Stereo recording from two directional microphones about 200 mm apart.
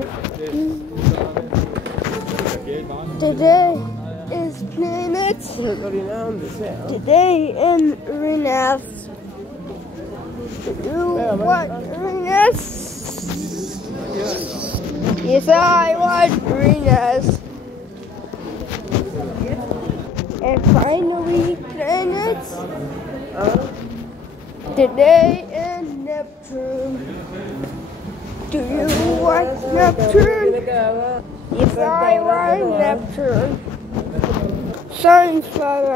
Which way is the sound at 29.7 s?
5° left (ahead or behind).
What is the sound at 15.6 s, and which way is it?
Speech, 5° right (ahead or behind).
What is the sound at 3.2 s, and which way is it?
Speech, 20° left (ahead or behind).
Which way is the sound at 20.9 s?
20° right (ahead or behind).